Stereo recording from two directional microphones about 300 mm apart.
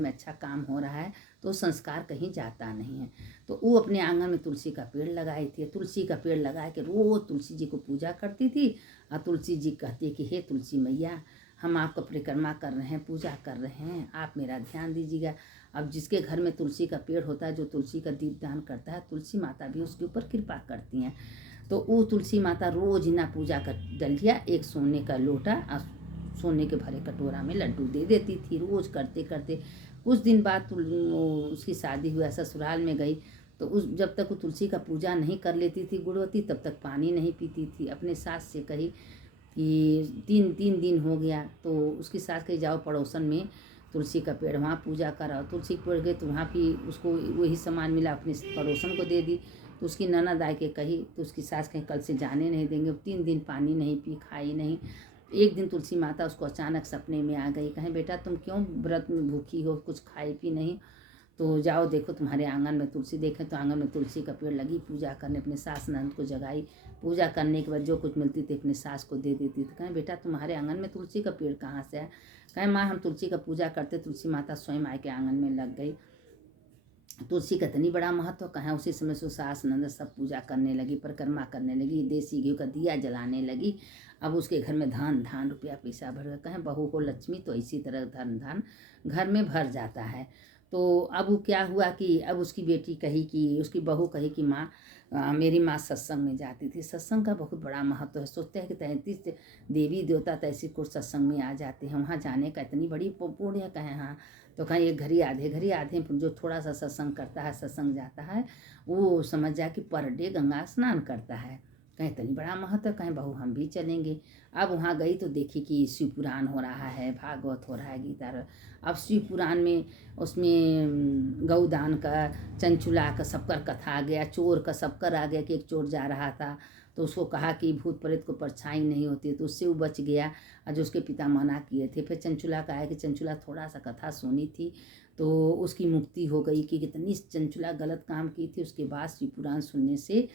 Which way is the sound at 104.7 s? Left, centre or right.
Centre.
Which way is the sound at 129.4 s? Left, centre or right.
Centre.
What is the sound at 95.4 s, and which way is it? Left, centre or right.
A woman's voice, centre.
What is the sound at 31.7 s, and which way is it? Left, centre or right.
Speech, centre.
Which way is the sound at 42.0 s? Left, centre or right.
Centre.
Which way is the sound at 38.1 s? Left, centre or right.
Centre.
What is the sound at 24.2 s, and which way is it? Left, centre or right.
Speech, centre.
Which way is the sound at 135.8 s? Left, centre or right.
Centre.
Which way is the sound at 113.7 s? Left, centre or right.
Centre.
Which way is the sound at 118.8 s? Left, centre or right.
Centre.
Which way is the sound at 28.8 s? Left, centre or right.
Centre.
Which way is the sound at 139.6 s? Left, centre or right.
Centre.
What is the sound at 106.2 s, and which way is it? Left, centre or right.
A woman's voice, centre.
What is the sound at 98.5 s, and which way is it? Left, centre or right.
Speech, right.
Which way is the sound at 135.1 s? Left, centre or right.
Centre.